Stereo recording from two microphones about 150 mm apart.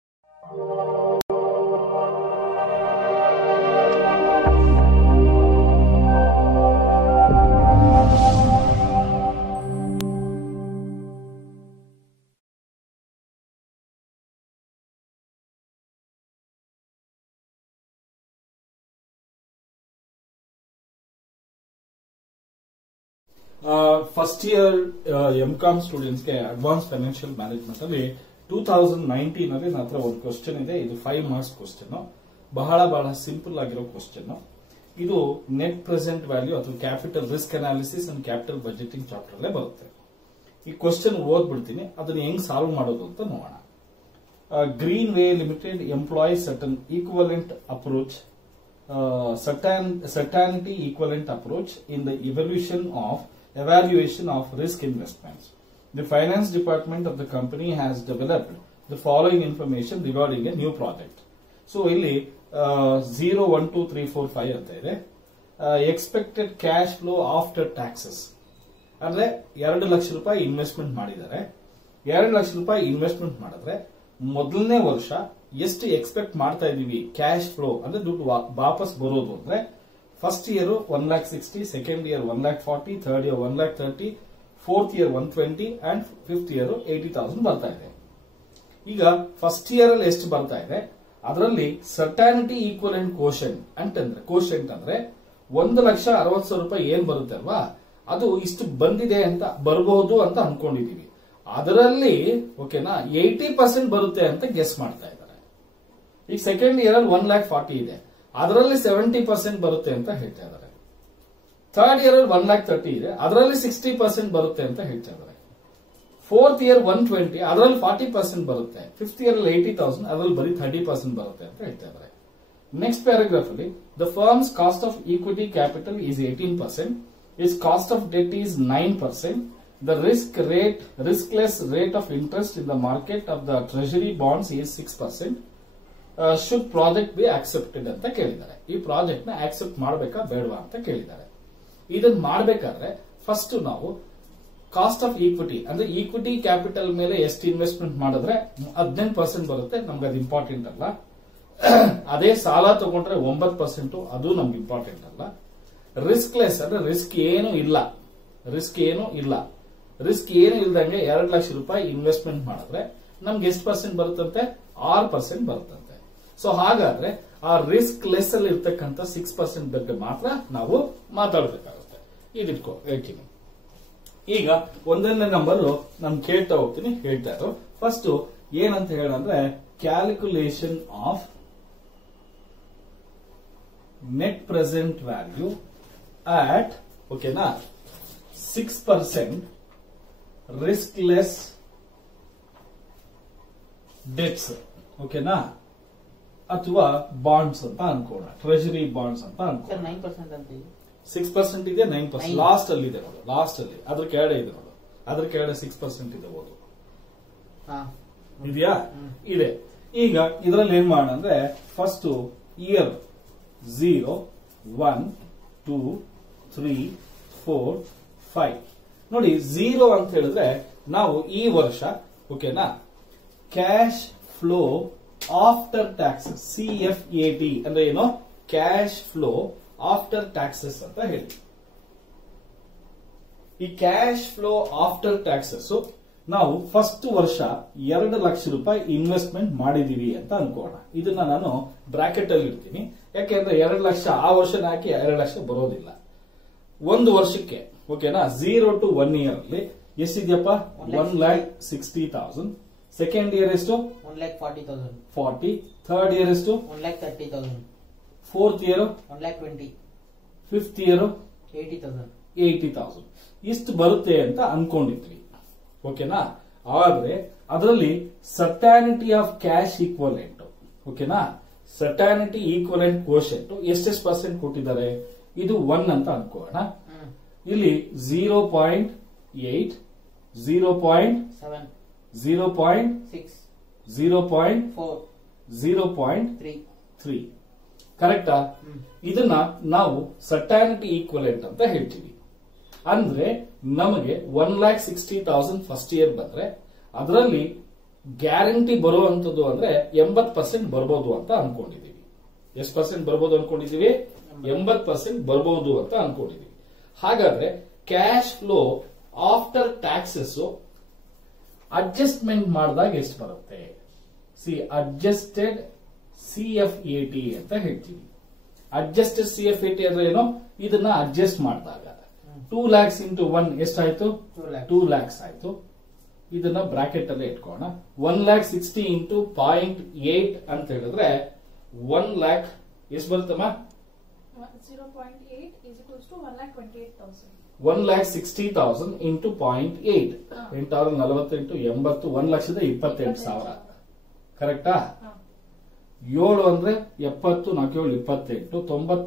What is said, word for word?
First year M com students ಗೆ advance financial management ಅಲ್ಲಿ two thousand nineteen ಅಲ್ಲಿ ನನ್ನ ಹತ್ರ ಒಂದು ಕ್ವಶನ್ ಇದೆ. ಇದು ಫೈವ್ ಮಾರ್ಕ್ಸ್ ಕ್ವಶನ್, ಬಹಳ ಬಹಳ ಸಿಂಪಲ್ ಆಗಿರೋ ಕ್ವಶನ್. ಇದು ನೆಟ್ ಪ್ರೆಸೆಂಟ್ ವ್ಯಾಲ್ಯೂ ಅಥವಾ capital risk analysis and capital budgeting chapter ಅಲ್ಲೇ ಬರುತ್ತೆ. ಈ ಕ್ವಶನ್ ಓದ್ಬಿಡ್ತೀನಿ, ಅದನ್ನ ಹೆಂಗ್ ಸಾಲ್ವ್ ಮಾಡೋದು ಅಂತ ನೋಡೋಣ. Green way limited employees certain equivalent approach certainty equivalent approach in the evaluation of evaluation of risk investments. The finance department of the company has developed the following information regarding a new project. So illi zero one two three four five anta ide. Expected cash flow after taxes ಅಂದ್ರೆ ಎರಡು ಲಕ್ಷ ರೂಪಾಯಿ investment ಮಾಡಿದ್ದಾರೆ. ಎರಡು ಲಕ್ಷ ರೂಪಾಯಿ investment ಮಾಡಿದ್ರೆ ಮೊದಲನೇ ವರ್ಷ ಎಷ್ಟು ಎಕ್ಸ್ಪೆಕ್ಟ್ ಮಾಡ್ತಾ ಇದೀವಿ ಕ್ಯಾಶ್ ಫ್ಲೋ ಅಂದ್ರೆ ದುಡ್ಡು ವಾಪಸ್ ಬರೋದು ಅಂದ್ರೆ first year one lac sixty, second year one lac forty, third year one lac thirty, fourth year one twenty and fifth year eighty thousand ಬರ್ತಾ ಇದೆ. ಈಗ ಫಸ್ಟ್ ಇಯರ್ ಅಲ್ಲಿ ಎಷ್ಟು ಬರ್ತಾ ಇದೆ ಅದರಲ್ಲಿ ಸರ್ಟಾನಿಟಿ ಈಕ್ವಲೆಂಟ್ ಕೋಶೆಂಟ್ ಅಂತಂದ್ರೆ ಕೋಶೆಂಟ್ ಅಂದ್ರೆ ಒಂದು ಲಕ್ಷ ಅರವತ್ತು ಸಾವಿರ ರೂಪಾಯಿ ಏನ್ ಬರುತ್ತೆ ಅಲ್ವಾ, ಅದು ಇಷ್ಟು ಬಂದಿದೆ ಅಂತ ಬರಬಹುದು ಅಂತ ಅನ್ಕೊಂಡಿದೀವಿ. ಅದರಲ್ಲಿ ಓಕೆನಾ ಏಟಿ ಪರ್ಸೆಂಟ್ ಬರುತ್ತೆ ಅಂತ ಗೆಸ್ ಮಾಡ್ತಾ ಇದ್ದಾರೆ. ಈಗ ಸೆಕೆಂಡ್ ಇಯರ್ ಅಲ್ಲಿ ಒನ್ ಲ್ಯಾಕ್ ಫಾರ್ಟಿ ಇದೆ, ಅದರಲ್ಲಿ ಸೆವೆಂಟಿ ಪರ್ಸೆಂಟ್ ಬರುತ್ತೆ ಅಂತ ಹೇಳ್ತಾ ಇದ್ದಾರೆ. ಥರ್ಡ್ ಇಯರ್ ಅಲ್ಲಿ ಒನ್ ಲ್ಯಾಕ್ ತರ್ಟಿ ಇದೆ, ಅದರಲ್ಲಿ ಸಿಕ್ಸ್ಟಿ ಪರ್ಸೆಂಟ್ ಬರುತ್ತೆ ಅಂತ ಹೇಳ್ತಾ ಇದ್ದಾರೆ. ಫೋರ್ತ್ ಇಯರ್ ಒನ್ ಟ್ವೆಂಟಿ, ಅದರಲ್ಲಿ ಫಾರ್ಟಿ ಪರ್ಸೆಂಟ್ ಬರುತ್ತೆ. ಫಿಫ್ತ್ ಇಯರ್ ಅಲ್ಲಿ ಏಟಿ ತೌಸಂಡ್, ಅದರಲ್ಲಿ ಬರೀ ಥರ್ಟಿ ಪರ್ಸೆಂಟ್ ಬರುತ್ತೆ ಅಂತ ಹೇಳ್ತಾ ಇದ್ದಾರೆ. ನೆಕ್ಸ್ಟ್ ಪ್ಯಾರಾಗ್ರಾಫ್ ಅಲ್ಲಿ the firms cost of equity capital is eighteen percent, is cost of debt is nine percent. The risk rate, riskless rate of interest in the market of the treasury bonds is six percent. Uh, should project be accepted ಅಂತ ಕೇಳಿದ್ದಾರೆ. ಈ project ನ accept ಮಾಡಬೇಕಾ ಬೇಡವಾ ಅಂತ ಕೇಳಿದ್ದಾರೆ. ಇದನ್ನ ಮಾಡಬೇಕಾದ್ರೆ ಫಸ್ಟ್ ನಾವು ಕಾಸ್ಟ್ ಆಫ್ ಈಕ್ವಿಟಿ ಅಂದ್ರೆ ಈಕ್ವಿಟಿ ಕ್ಯಾಪಿಟಲ್ ಮೇಲೆ ಎಷ್ಟು ಇನ್ವೆಸ್ಟ್ಮೆಂಟ್ ಮಾಡಿದ್ರೆ ಹದಿನೆಂಟು ಪರ್ಸೆಂಟ್ ಬರುತ್ತೆ, ನಮ್ಗೆ ಅದು ಇಂಪಾರ್ಟೆಂಟ್ ಅಲ್ಲ. ಅದೇ ಸಾಲ ತಗೊಂಡ್ರೆ ಒಂಬತ್ತು ಪರ್ಸೆಂಟ್, ಅದು ನಮ್ಗೆ ಇಂಪಾರ್ಟೆಂಟ್ ಅಲ್ಲ. ರಿಸ್ಕ್ಲೆಸ್ ಅಂದ್ರೆ ರಿಸ್ಕ್ ಏನು ಇಲ್ಲ, ರಿಸ್ಕ್ ಏನು ಇಲ್ಲ ರಿಸ್ಕ್ ಏನು ಇಲ್ದಂಗೆ ಎರಡು ಲಕ್ಷ ರೂಪಾಯಿ ಇನ್ವೆಸ್ಟ್ಮೆಂಟ್ ಮಾಡಿದ್ರೆ ನಮ್ಗೆ ಎಷ್ಟು ಪರ್ಸೆಂಟ್ ಬರುತ್ತಂತೆ, ಆರು ಪರ್ಸೆಂಟ್ ಬರುತ್ತಂತೆ. ಸೊ ಹಾಗಾದ್ರೆ ಆ ರಿಸ್ಕ್ ಲೆಸ್ ಅಲ್ಲಿ ಇರ್ತಕ್ಕಂಥ ಸಿಕ್ಸ್ ಪರ್ಸೆಂಟ್ ಬಗ್ಗೆ ಮಾತ್ರ ನಾವು ಮಾತಾಡಬೇಕಾಗುತ್ತೆ. ಇದಿಟ್ಕೋ ಹೇಳ್ತೀನಿ. ಈಗ ಒಂದನೇ ನಂಬರ್ ನಾನು ಕೇಳ್ತಾ ಹೋಗ್ತೀನಿ, ಹೇಳ್ತಾ ಇರೋ ಫಸ್ಟ್ ಏನಂತ ಹೇಳಂದ್ರೆ calculation of net present value ಆಟ್ ಓಕೆನಾ ಸಿಕ್ಸ್ ಪರ್ಸೆಂಟ್ riskless ಡೆಟ್ಸ್, ಓಕೆನಾ, ಅಥವಾ ಬಾಂಡ್ಸ್ ಅಂತ ಅನ್ಕೋಣ, ಟ್ರೆಜರಿ ಬಾಂಡ್ಸ್ ಅಂತ ಅನ್ಕೋಣ. ಸಿಕ್ಸ್ ಪರ್ಸೆಂಟ್ ಇದೆ, ನೈನ್ ಪರ್ಸೆಂಟ್ ಲಾಸ್ಟ್ ಅಲ್ಲಿ ಇದೆ ನೋಡು, ಲಾಸ್ಟ್ ಅಲ್ಲಿ ಅದ್ರ ಕೆಳಗಡೆ ಇದೆ ನೋಡು, ಅದ್ರ ಕೆಳಗಡೆ ಸಿಕ್ಸ್ ಪರ್ಸೆಂಟ್ ಇದೆ, ಓದು ಇದೆಯಾ? ಇದೆ. ಈಗ ಇದರಲ್ಲಿ ಏನ್ ಮಾಡೋಣ ಅಂದ್ರೆ first year zero one two three four five ನೋಡಿ. ಝೀರೋ ಅಂತ ಹೇಳಿದ್ರೆ ನಾವು ಈ ವರ್ಷ, ಓಕೆನಾ, cash flow after taxes, C F A T ಅಂದ್ರೆ ಏನು, ಕ್ಯಾಶ್ ಫ್ಲೋ ಆಫ್ಟರ್ ಟ್ಯಾಕ್ಸಸ್ ಅಂತ ಹೇಳಿ. ಈ ಕ್ಯಾಶ್ ಫ್ಲೋ ಆಫ್ಟರ್ ಟ್ಯಾಕ್ಸಸ್ ನಾವು ಫಸ್ಟ್ ವರ್ಷ ಎರಡು ಲಕ್ಷ ರೂಪಾಯಿ ಇನ್ವೆಸ್ಟ್ಮೆಂಟ್ ಮಾಡಿದೀವಿ ಅಂತ ಅನ್ಕೋಣ. ಇದನ್ನ ನಾನು ಬ್ರಾಕೆಟ್ ಅಲ್ಲಿ ಇಡ್ತೀನಿ, ಯಾಕೆಂದ್ರೆ ಎರಡು ಲಕ್ಷ ಆ ವರ್ಷನ ಹಾಕಿ ಎರಡು ಲಕ್ಷ ಬರೋದಿಲ್ಲ. ಒಂದು ವರ್ಷಕ್ಕೆ, ಓಕೆನಾ, ಝೀರೋ ಟು ಒನ್ ಇಯರ್ ಅಲ್ಲಿ ಎಷ್ಟಿದೆಯಪ್ಪ, one lac sixty thousand. Second year ಎಷ್ಟು, one lac forty thousand forty. Third year ಎಷ್ಟು, one lac thirty thousand. Fourth year one lac twenty. Fifth year eighty thousand eighty thousand ಇಷ್ಟು ಬರುತ್ತೆ ಅಂತ ಅನ್ಕೊಂಡಿದ್ವಿ, ಓಕೆನಾ. ಆದ್ರೆ ಅದರಲ್ಲಿ ಸರ್ಟ್ಯಾನಿಟಿ of cash equivalent, ಓಕೆನಾ, ಸರ್ಟ್ಯಾನಿಟಿ equivalent quotient ಎಷ್ಟೆಷ್ಟು ಪರ್ಸೆಂಟ್ ಕೊಟ್ಟಿದ್ದಾರೆ, ಇದು ಒನ್ ಅಂತ ಅನ್ಕೋಣ. ಇಲ್ಲಿ zero point eight, zero point seven, zero point six, zero point four, zero point three three ಕರೆಕ್ಟಾ? ಇದನ್ನ ನಾವು ಸರ್ಟ್ಯಾನಿಟಿ ಈಕ್ವಲೆಂಟ್ ಅಂತ ಹೇಳ್ತೀವಿ. ಅಂದ್ರೆ ನಮಗೆ one lac sixty thousand first year ಬಂದ್ರೆ ಅದರಲ್ಲಿ ಗ್ಯಾರಂಟಿ ಬರುವಂತದ್ದು ಅಂದ್ರೆ ಎಂಬತ್ ಪರ್ಸೆಂಟ್ ಬರ್ಬೋದು ಅಂತ ಅನ್ಕೊಂಡಿದೀವಿ. ಎಷ್ಟು ಪರ್ಸೆಂಟ್ ಬರ್ಬೋದು ಅನ್ಕೊಂಡಿದೀವಿ? ಎಂಬತ್ ಪರ್ಸೆಂಟ್ ಬರ್ಬೋದು ಅಂತ ಅನ್ಕೊಂಡಿದೀವಿ. ಹಾಗಾದ್ರೆ cash flow after taxes adjustment ಮಾಡಿದಾಗ ಎಷ್ಟು ಬರುತ್ತೆ? C adjusted C F A T ಅಂತ ಹೇಳ್ತೀವಿ. Adjusted C F A T ಅಂದ್ರೆ ಏನು? ಇದನ್ನ ಅಡ್ಜಸ್ಟ್ ಮಾಡಿದಾಗ ಟೂ ಲ್ಯಾಕ್ಸ್ ಇಂಟು ಒನ್ ಎಷ್ಟಾಯ್ತು? ಟೂ ಲ್ಯಾಕ್ಸ್ ಆಯ್ತು. ಇದನ್ನ ಬ್ರಾಕೆಟ್ ಅಲ್ಲೇ ಇಟ್ಕೋಣ. One lac sixty into point eight ಅಂತ ಹೇಳಿದ್ರೆ ಒನ್ ಲ್ಯಾಕ್ ಎಷ್ಟು ಬರುತ್ತಮ್ಮ? One lac sixty thousand into point eight, ಎಂಟಾರು ನಲವತ್ತೆಂಟು ಎಂಬತ್ತು, ಒಂದ್ ಲಕ್ಷದ ಇಪ್ಪತ್ತೆಂಟು ಸಾವಿರ ಕರೆಕ್ಟಾ? ಏಳು ಅಂದ್ರೆ ಎಪ್ಪತ್ತು, ನಾಲ್ಕೇಳು ಇಪ್ಪತ್ತೆಂಟು, ತೊಂಬತ್ತು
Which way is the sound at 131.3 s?
20° left (ahead or behind).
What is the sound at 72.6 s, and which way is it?
Speech, 25° left (ahead or behind).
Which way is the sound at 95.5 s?
20° left (ahead or behind).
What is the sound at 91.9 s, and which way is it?
Speech, 25° left (ahead or behind).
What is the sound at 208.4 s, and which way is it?
Speech, 20° left (ahead or behind).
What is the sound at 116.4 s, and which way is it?
Speech, 20° left (ahead or behind).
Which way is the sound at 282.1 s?
15° left (ahead or behind).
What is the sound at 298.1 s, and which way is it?
A man's voice, 30° left (ahead or behind).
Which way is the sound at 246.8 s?
30° left (ahead or behind).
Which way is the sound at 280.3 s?
15° left (ahead or behind).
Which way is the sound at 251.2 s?
20° left (ahead or behind).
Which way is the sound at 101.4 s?
25° left (ahead or behind).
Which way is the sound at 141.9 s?
25° left (ahead or behind).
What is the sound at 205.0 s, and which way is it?
Speech, 20° left (ahead or behind).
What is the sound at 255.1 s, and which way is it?
Speech, 20° left (ahead or behind).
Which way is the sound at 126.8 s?
25° left (ahead or behind).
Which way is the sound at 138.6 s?
25° left (ahead or behind).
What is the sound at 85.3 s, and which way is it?
Speech, 25° left (ahead or behind).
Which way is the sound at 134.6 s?
25° left (ahead or behind).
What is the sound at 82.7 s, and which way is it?
Speech, 10° left (ahead or behind).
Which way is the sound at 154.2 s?
25° left (ahead or behind).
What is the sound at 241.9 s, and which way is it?
Speech, 35° left (ahead or behind).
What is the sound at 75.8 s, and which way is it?
Speech, 25° left (ahead or behind).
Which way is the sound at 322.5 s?
20° left (ahead or behind).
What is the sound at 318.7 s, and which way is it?
Speech, 25° left (ahead or behind).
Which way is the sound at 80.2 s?
25° left (ahead or behind).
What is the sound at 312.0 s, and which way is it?
Speech, 10° left (ahead or behind).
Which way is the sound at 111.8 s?
20° left (ahead or behind).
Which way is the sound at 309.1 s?
45° left (ahead or behind).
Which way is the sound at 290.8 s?
30° left (ahead or behind).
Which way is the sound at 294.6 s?
30° left (ahead or behind).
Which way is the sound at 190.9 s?
Centre (ahead or behind).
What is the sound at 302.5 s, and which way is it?
Speech, 35° left (ahead or behind).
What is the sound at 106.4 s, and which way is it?
Speech, 20° left (ahead or behind).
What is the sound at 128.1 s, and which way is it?
Speech, 20° left (ahead or behind).